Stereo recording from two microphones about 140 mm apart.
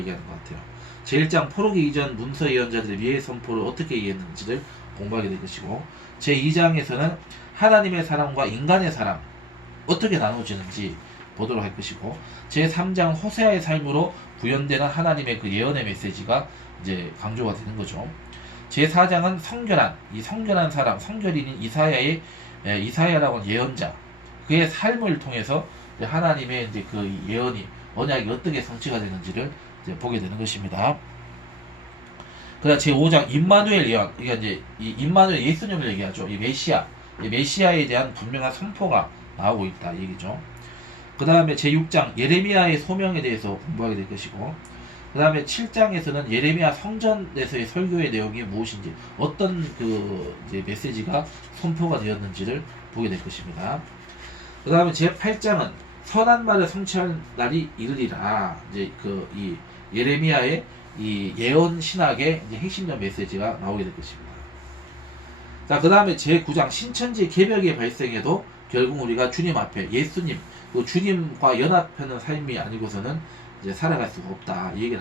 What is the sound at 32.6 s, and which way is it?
Speech, 70° right (ahead or behind).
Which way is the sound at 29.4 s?
65° right (ahead or behind).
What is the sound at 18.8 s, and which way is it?
Speech, 70° right (ahead or behind).